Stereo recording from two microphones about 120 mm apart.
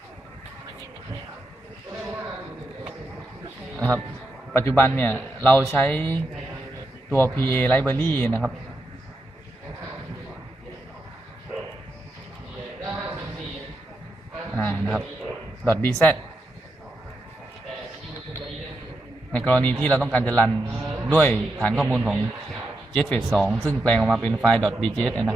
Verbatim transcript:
นะครับปัจจุบันเนี่ยเราใช้ตัว พี เอ Library นะครับอ่านะครับ .bz ในกรณีที่เราต้องการจะรันด้วยฐานข้อมูลของ เจ็ตเฟส สองซึ่งแปลงออกมาเป็นไฟล์ .bz นะครับ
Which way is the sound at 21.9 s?
Centre (ahead or behind).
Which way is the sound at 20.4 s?
30° right (ahead or behind).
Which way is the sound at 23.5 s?
20° right (ahead or behind).